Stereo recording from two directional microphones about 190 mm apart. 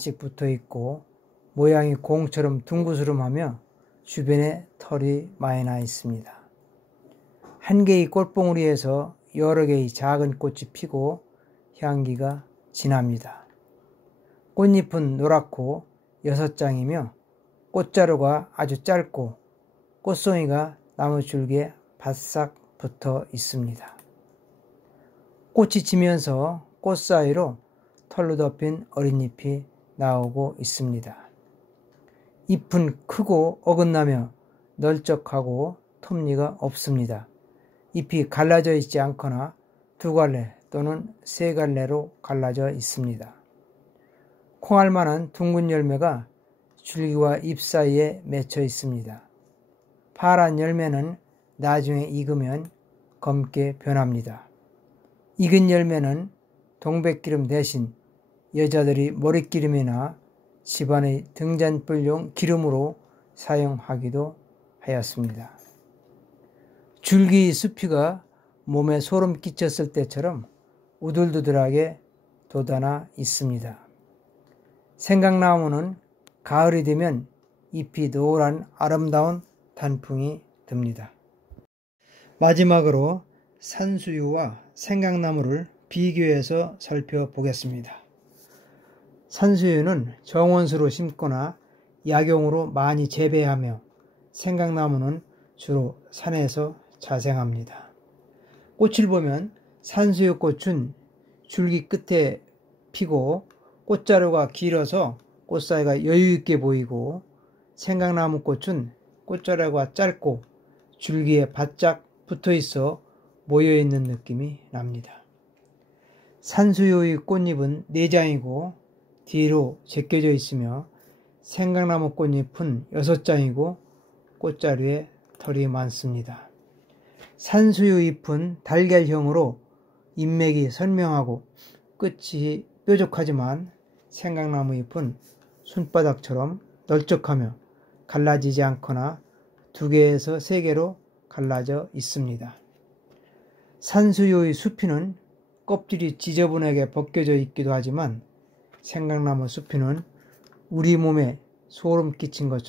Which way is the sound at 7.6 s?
5° right (ahead or behind).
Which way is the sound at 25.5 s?
5° right (ahead or behind).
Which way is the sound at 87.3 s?
40° right (ahead or behind).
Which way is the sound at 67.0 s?
Centre (ahead or behind).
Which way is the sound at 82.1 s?
45° right (ahead or behind).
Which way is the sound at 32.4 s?
5° right (ahead or behind).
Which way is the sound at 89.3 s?
20° right (ahead or behind).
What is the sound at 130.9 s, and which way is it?
Speech, 25° right (ahead or behind).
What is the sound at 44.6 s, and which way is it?
Speech, 10° right (ahead or behind).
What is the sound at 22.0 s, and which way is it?
Speech, 10° right (ahead or behind).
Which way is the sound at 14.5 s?
10° right (ahead or behind).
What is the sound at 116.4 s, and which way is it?
Speech, 20° right (ahead or behind).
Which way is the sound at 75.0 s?
10° right (ahead or behind).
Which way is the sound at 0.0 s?
10° right (ahead or behind).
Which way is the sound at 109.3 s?
30° right (ahead or behind).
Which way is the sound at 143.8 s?
20° right (ahead or behind).